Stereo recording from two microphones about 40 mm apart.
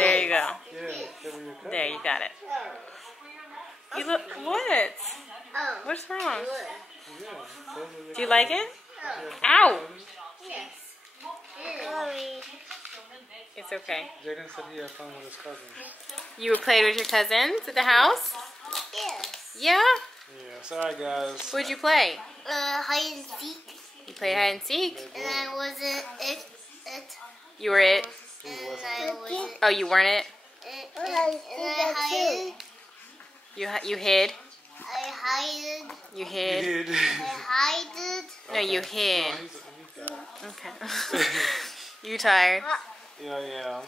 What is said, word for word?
There you go. There, you got it. You look, what? What's wrong? Do you like it? Ow! Yes. It's okay. Jaden said he had fun with his cousins. You played with your cousins at the house? Yes. Yeah? Yeah, sorry guys. What'd you play? Uh, hide and seek. You played hide and seek? And I wasn't it. it. You were it? And I wasn't. Oh, you weren't it? And, and, and I hid. You, you hid? I hid. You hid? You hid. I hid. No, okay. You hid. Oh, he's, he's okay. You tired? Yeah, yeah.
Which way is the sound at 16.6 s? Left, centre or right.
Centre.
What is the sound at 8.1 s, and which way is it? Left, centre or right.
A woman's voice, centre.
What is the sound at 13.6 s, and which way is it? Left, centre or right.
A woman's voice, centre.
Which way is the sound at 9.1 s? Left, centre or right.
Centre.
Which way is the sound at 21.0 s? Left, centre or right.
Centre.